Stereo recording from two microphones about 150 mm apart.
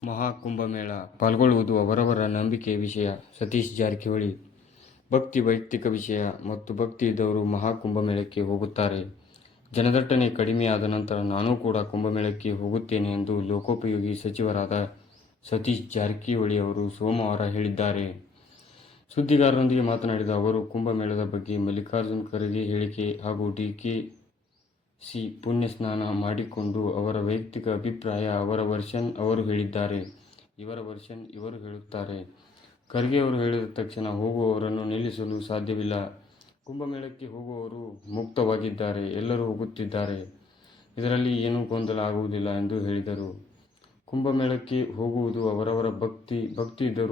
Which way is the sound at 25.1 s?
45° left (ahead or behind).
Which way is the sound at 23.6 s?
50° left (ahead or behind).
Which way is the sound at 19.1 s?
45° left (ahead or behind).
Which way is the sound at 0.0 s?
65° left (ahead or behind).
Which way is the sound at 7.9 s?
40° left (ahead or behind).